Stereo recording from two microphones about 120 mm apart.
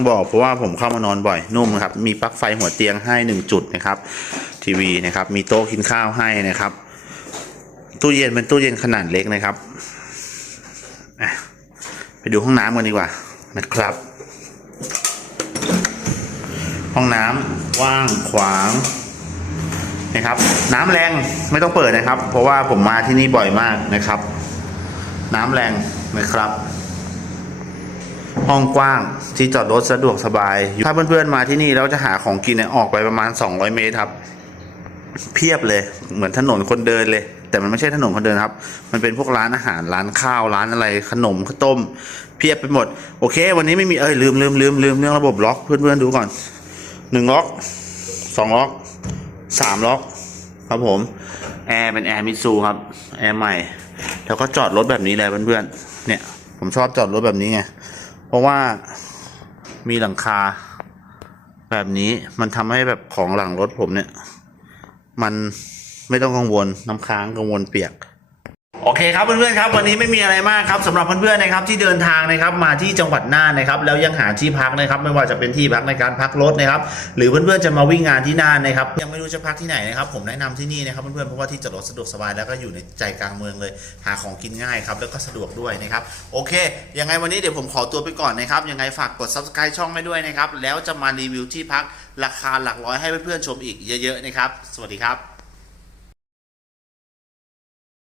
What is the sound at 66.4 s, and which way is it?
A man's voice, 15° right (ahead or behind).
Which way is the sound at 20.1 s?
20° right (ahead or behind).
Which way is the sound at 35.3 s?
25° right (ahead or behind).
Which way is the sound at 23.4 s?
40° right (ahead or behind).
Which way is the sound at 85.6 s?
20° right (ahead or behind).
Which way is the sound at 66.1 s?
30° right (ahead or behind).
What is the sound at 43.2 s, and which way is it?
A man's voice, 20° right (ahead or behind).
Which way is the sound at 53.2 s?
35° right (ahead or behind).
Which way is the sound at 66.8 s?
45° right (ahead or behind).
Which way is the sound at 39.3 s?
20° right (ahead or behind).